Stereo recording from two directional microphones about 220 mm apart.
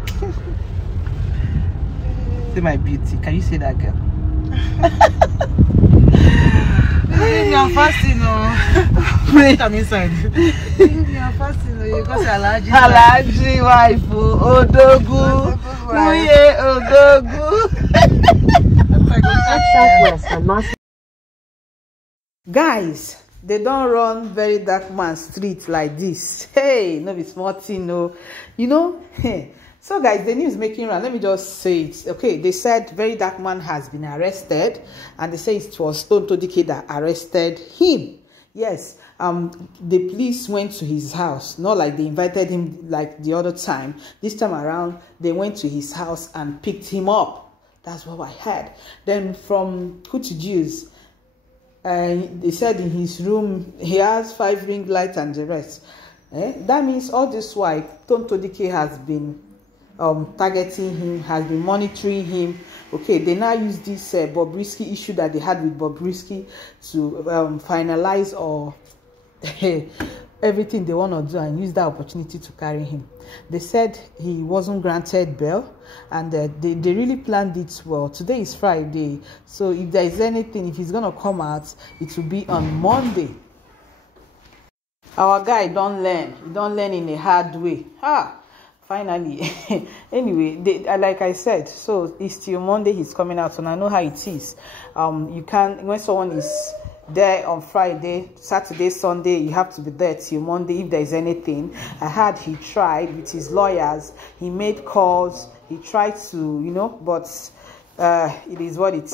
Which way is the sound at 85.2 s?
5° right (ahead or behind).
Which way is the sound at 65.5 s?
15° left (ahead or behind).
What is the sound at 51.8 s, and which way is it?
Speech, 25° left (ahead or behind).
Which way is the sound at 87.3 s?
Centre (ahead or behind).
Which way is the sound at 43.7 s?
20° left (ahead or behind).